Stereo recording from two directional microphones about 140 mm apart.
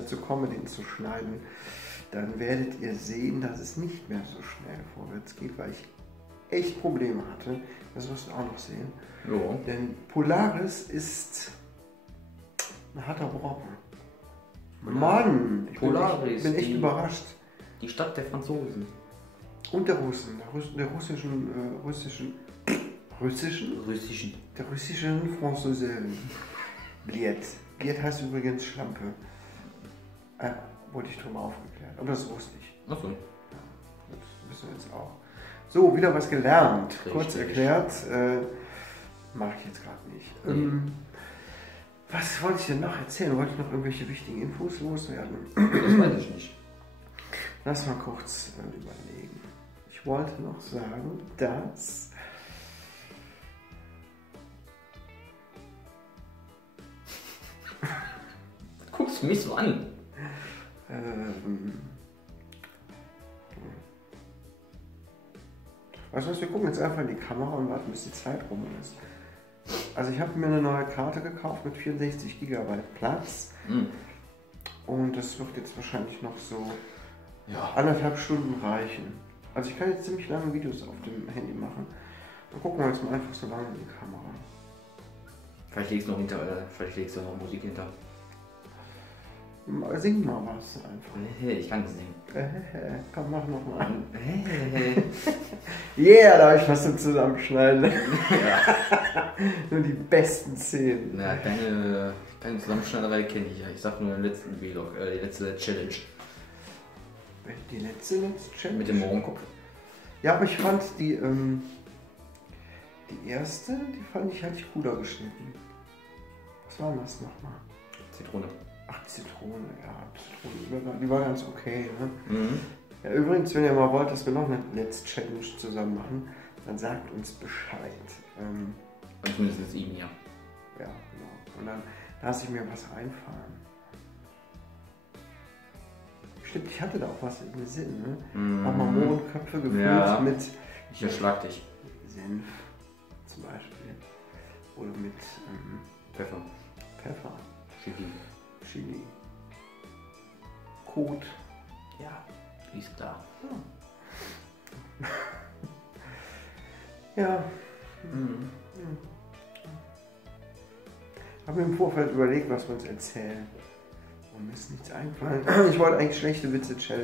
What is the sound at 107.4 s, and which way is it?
Speech, 15° right (ahead or behind).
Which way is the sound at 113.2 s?
20° right (ahead or behind).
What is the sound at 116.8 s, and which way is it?
Speech, 10° right (ahead or behind).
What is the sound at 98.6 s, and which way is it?
Speech, 15° right (ahead or behind).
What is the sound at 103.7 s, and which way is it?
Speech, 30° left (ahead or behind).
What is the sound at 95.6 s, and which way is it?
Speech, 20° right (ahead or behind).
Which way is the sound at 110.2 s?
20° right (ahead or behind).